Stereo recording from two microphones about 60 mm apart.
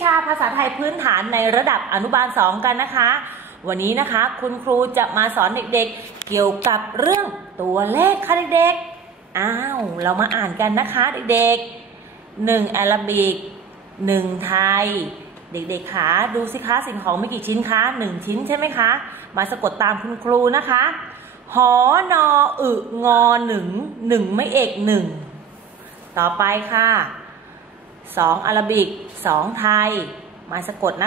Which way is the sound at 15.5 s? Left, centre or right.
Right.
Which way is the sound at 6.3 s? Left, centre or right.
Right.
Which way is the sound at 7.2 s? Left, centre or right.
Right.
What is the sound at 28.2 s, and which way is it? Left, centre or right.
A woman's voice, right.